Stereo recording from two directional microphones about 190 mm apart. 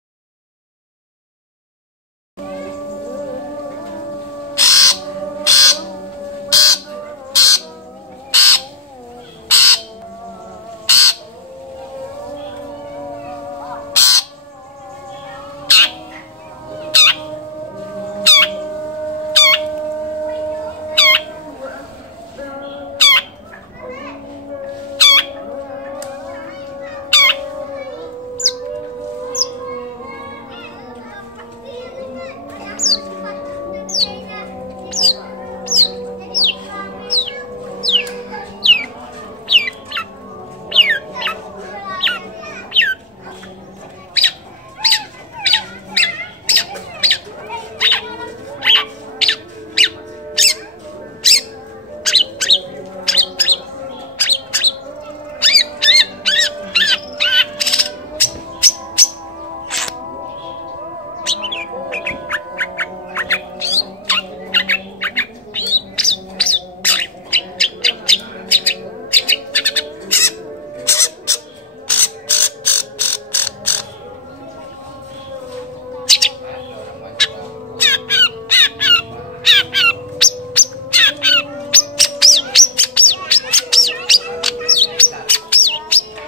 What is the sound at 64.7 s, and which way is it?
Bird, 10° left (ahead or behind).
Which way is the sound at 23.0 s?
15° left (ahead or behind).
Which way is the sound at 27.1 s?
10° left (ahead or behind).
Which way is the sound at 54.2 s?
10° left (ahead or behind).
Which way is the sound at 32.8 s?
15° right (ahead or behind).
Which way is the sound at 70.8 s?
15° left (ahead or behind).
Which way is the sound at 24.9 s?
15° left (ahead or behind).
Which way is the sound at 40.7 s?
5° left (ahead or behind).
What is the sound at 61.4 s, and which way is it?
Bird, 5° left (ahead or behind).